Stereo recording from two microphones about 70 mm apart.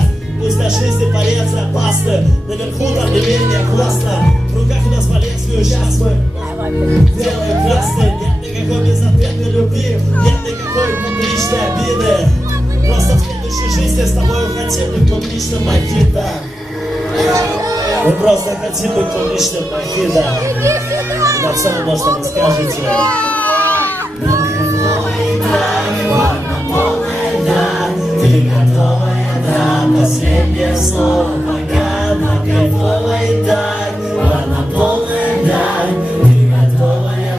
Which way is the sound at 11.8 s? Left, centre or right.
Centre.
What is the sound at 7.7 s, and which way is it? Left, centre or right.
Music, centre.